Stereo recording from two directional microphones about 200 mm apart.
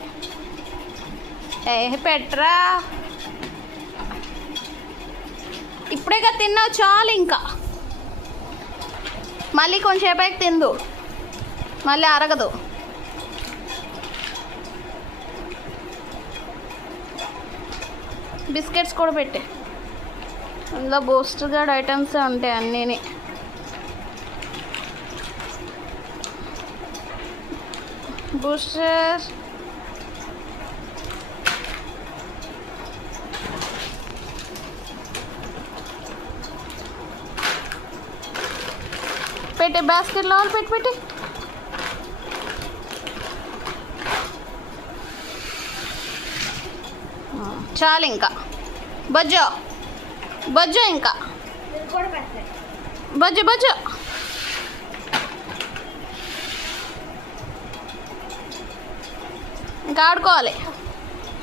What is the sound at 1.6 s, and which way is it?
A woman's voice, 10° right (ahead or behind).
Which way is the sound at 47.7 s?
15° right (ahead or behind).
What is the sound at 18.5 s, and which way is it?
A woman's voice, 15° right (ahead or behind).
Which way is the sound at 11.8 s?
5° left (ahead or behind).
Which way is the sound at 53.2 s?
20° right (ahead or behind).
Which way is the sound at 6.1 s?
10° left (ahead or behind).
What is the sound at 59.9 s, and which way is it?
A woman's voice, 20° right (ahead or behind).